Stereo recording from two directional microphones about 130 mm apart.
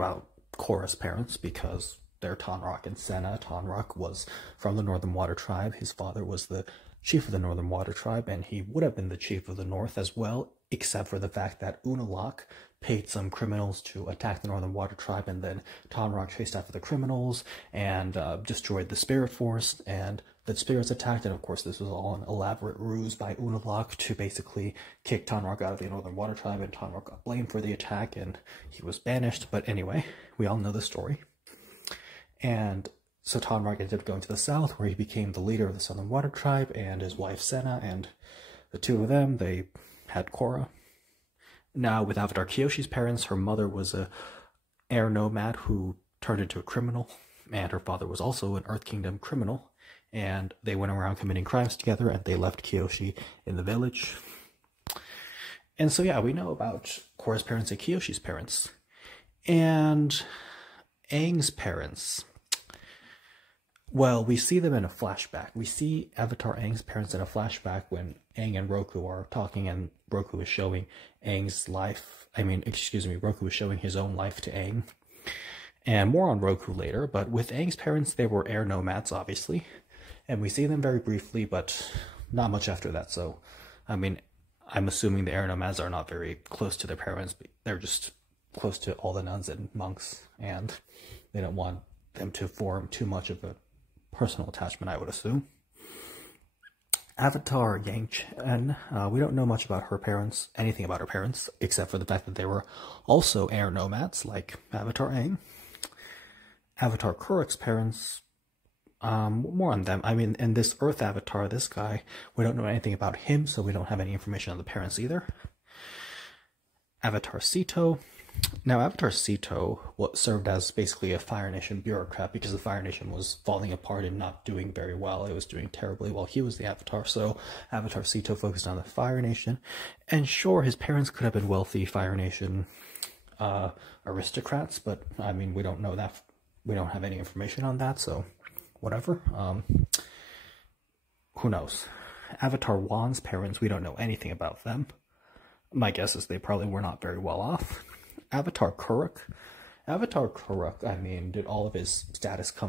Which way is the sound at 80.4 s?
15° right (ahead or behind).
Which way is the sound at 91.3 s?
45° right (ahead or behind).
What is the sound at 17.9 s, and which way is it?
Speech, 15° right (ahead or behind).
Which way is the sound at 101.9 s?
35° right (ahead or behind).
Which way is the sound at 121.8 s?
35° right (ahead or behind).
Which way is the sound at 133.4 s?
45° right (ahead or behind).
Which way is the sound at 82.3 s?
30° right (ahead or behind).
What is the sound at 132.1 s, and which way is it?
Speech, 20° right (ahead or behind).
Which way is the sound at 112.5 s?
15° right (ahead or behind).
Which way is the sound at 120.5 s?
30° right (ahead or behind).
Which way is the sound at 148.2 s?
Centre (ahead or behind).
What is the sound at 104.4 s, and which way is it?
Speech, centre (ahead or behind).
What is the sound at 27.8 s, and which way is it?
Speech, 15° right (ahead or behind).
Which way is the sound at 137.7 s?
20° right (ahead or behind).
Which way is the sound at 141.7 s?
15° left (ahead or behind).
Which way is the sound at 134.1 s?
20° right (ahead or behind).